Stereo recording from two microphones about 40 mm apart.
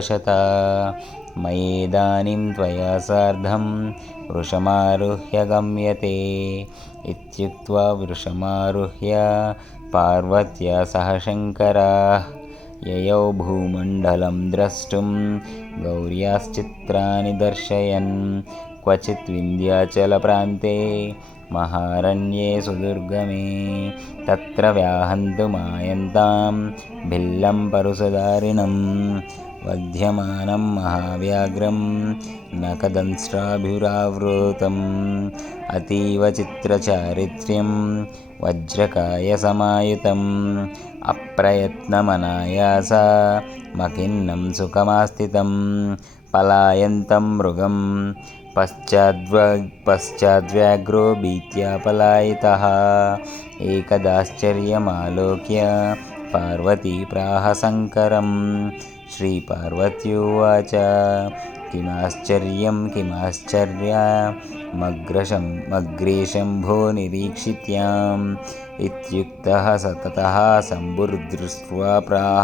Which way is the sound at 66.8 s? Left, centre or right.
Left.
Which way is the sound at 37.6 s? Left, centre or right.
Right.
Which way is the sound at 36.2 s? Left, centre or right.
Centre.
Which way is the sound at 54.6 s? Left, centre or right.
Left.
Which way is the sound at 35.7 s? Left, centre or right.
Centre.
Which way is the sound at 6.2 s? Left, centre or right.
Centre.